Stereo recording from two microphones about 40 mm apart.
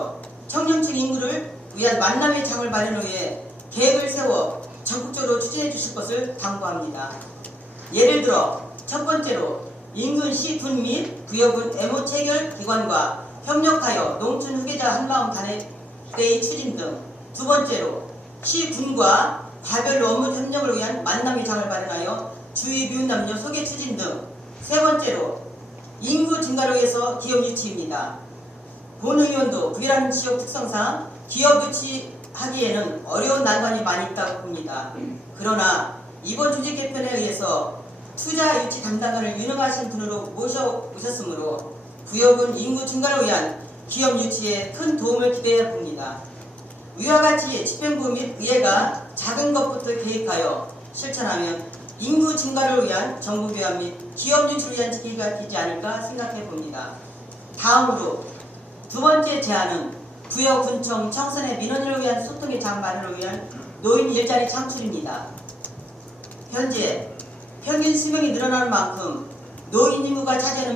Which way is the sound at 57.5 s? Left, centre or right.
Left.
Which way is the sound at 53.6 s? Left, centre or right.
Left.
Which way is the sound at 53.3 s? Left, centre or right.
Left.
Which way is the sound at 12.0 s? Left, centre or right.
Left.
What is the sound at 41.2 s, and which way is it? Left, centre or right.
Speech, left.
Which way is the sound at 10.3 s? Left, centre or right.
Left.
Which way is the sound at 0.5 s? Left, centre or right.
Left.